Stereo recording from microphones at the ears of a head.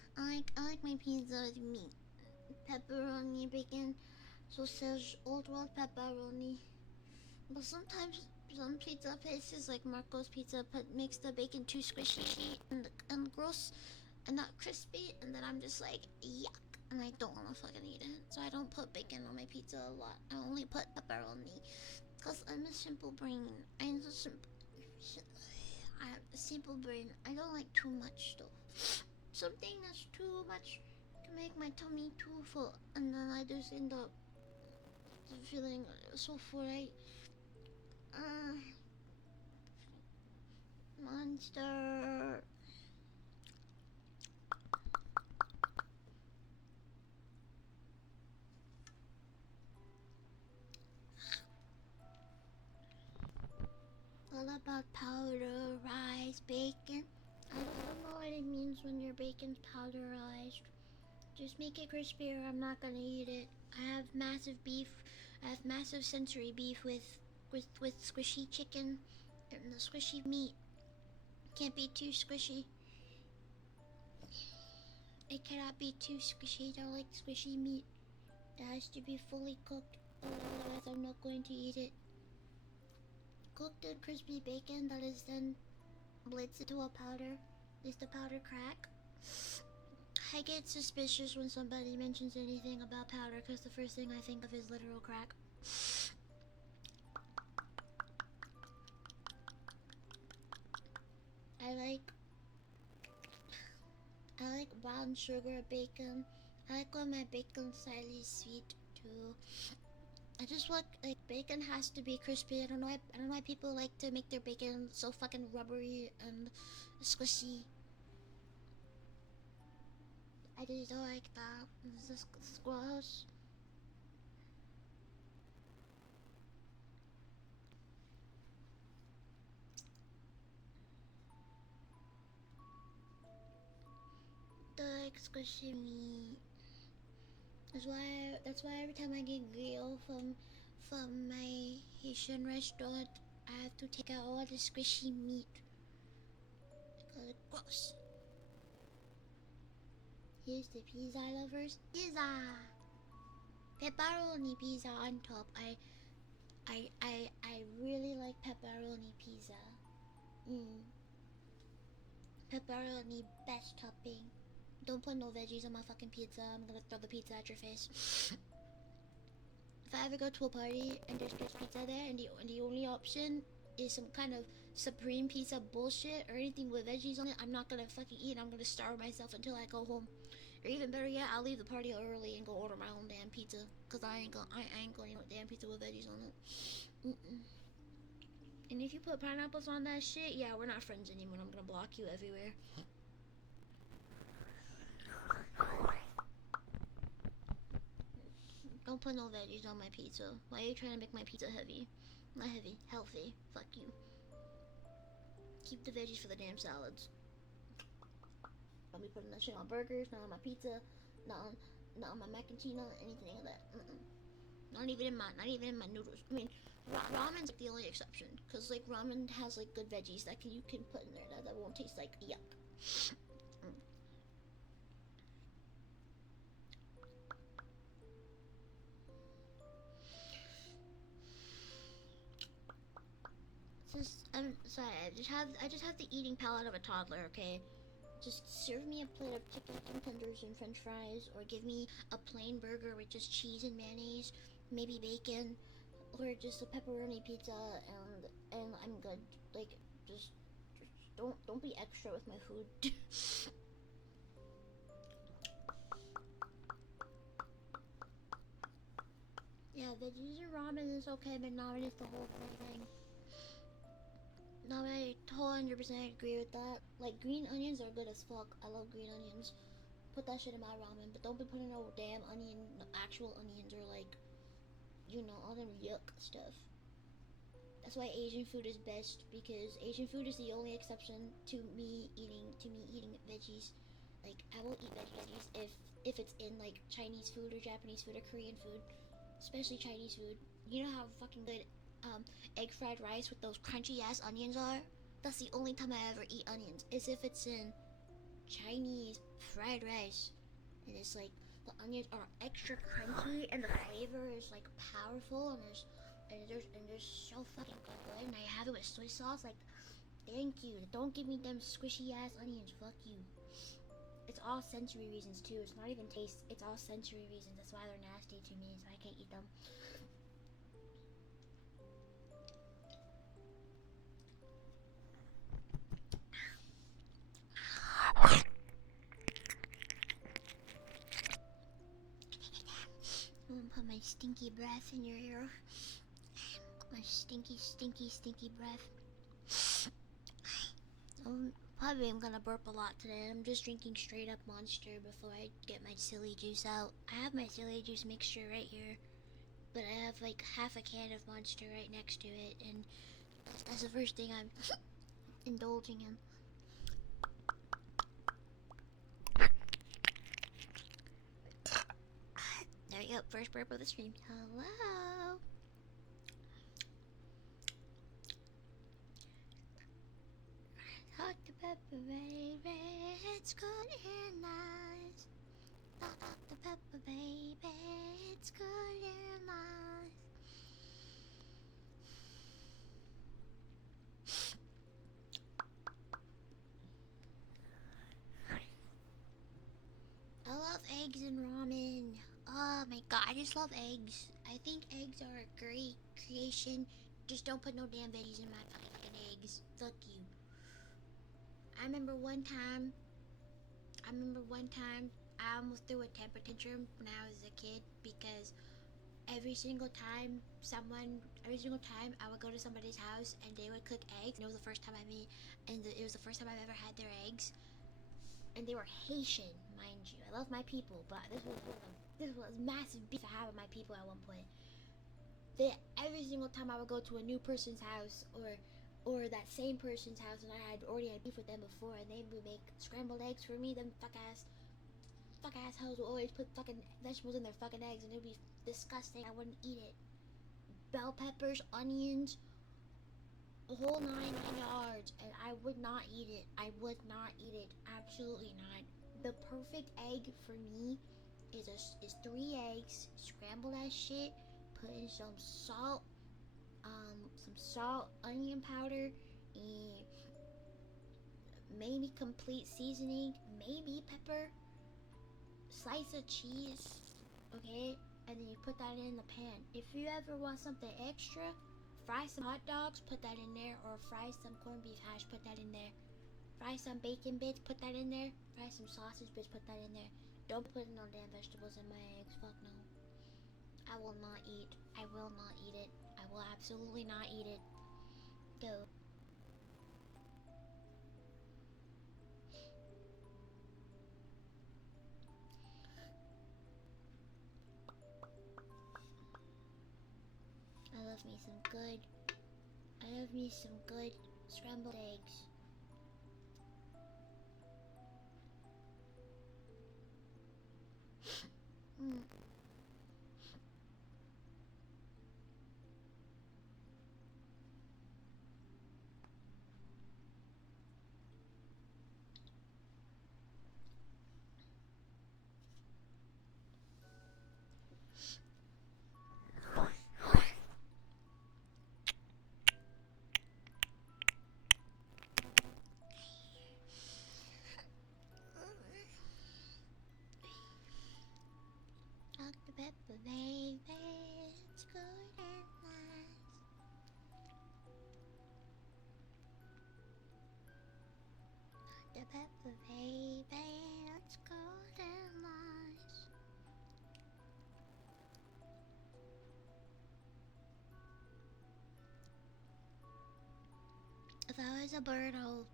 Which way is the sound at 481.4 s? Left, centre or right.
Left.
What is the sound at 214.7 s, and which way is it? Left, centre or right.
A woman's voice, right.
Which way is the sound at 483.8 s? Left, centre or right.
Left.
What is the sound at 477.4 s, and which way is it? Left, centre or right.
Speech, right.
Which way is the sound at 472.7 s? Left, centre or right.
Right.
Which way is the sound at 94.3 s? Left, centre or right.
Right.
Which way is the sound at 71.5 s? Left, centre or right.
Right.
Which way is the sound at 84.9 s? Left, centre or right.
Left.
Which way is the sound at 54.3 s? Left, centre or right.
Left.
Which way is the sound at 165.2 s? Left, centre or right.
Right.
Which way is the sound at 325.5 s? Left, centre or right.
Left.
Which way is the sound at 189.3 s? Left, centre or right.
Right.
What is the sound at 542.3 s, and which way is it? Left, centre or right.
Child singing, right.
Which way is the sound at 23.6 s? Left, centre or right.
Left.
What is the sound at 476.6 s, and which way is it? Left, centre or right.
A woman's voice, centre.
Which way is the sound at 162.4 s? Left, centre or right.
Right.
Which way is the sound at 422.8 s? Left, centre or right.
Right.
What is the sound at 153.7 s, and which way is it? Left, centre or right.
Speech, right.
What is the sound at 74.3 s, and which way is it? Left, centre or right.
Speech, right.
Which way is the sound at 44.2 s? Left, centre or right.
Left.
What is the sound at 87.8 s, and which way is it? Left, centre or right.
A woman's voice, right.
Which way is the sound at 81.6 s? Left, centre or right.
Right.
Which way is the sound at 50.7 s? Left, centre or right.
Left.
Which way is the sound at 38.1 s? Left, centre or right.
Left.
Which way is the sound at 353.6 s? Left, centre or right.
Right.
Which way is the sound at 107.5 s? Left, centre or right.
Right.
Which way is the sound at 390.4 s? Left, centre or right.
Right.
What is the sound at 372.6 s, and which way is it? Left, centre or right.
Child singing, right.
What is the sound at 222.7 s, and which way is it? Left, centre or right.
Music, right.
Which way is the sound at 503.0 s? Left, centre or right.
Right.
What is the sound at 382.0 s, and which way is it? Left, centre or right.
Snort, right.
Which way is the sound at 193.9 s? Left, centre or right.
Right.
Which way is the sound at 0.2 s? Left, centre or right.
Left.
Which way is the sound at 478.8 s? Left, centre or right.
Centre.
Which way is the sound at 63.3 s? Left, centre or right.
Right.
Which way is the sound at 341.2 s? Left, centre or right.
Right.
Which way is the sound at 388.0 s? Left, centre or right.
Right.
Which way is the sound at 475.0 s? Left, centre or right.
Right.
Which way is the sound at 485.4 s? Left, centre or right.
Right.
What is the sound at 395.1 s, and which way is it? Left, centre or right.
Speech, right.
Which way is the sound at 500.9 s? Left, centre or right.
Right.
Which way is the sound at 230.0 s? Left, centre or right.
Right.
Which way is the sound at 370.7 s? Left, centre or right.
Right.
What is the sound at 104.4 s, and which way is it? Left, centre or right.
A woman's voice, right.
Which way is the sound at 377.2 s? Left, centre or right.
Right.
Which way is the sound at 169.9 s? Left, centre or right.
Right.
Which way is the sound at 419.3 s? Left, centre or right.
Right.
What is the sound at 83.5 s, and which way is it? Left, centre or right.
A woman's voice, left.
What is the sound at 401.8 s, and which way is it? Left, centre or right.
A woman's voice, right.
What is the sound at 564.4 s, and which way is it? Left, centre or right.
Music, right.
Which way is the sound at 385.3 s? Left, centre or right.
Right.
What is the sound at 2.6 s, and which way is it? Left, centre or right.
A woman's voice, left.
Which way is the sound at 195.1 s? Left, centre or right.
Left.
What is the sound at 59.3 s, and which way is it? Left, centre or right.
Speech, right.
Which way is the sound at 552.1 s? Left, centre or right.
Right.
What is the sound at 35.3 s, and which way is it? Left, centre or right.
Speech, left.